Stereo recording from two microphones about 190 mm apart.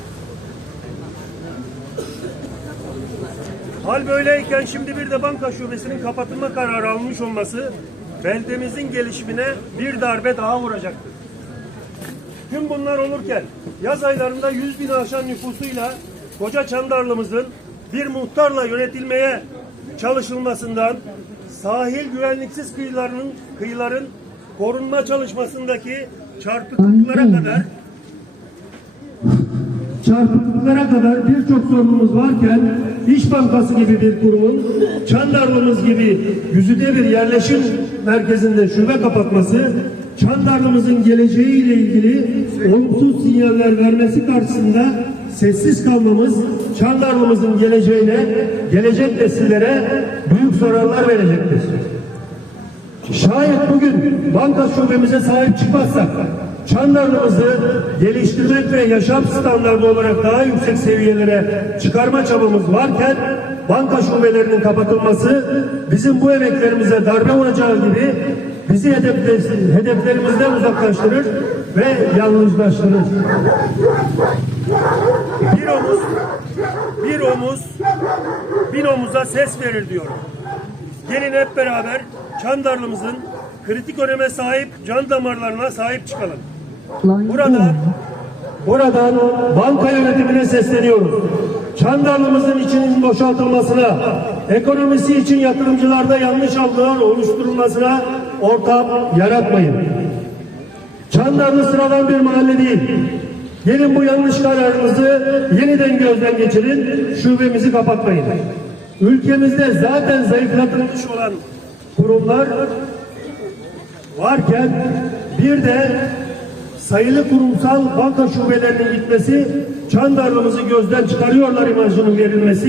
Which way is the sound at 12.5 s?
20° right (ahead or behind).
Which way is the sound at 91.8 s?
10° right (ahead or behind).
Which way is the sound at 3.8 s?
10° right (ahead or behind).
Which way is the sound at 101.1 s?
20° right (ahead or behind).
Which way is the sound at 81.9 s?
15° right (ahead or behind).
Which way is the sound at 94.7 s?
10° right (ahead or behind).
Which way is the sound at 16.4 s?
15° right (ahead or behind).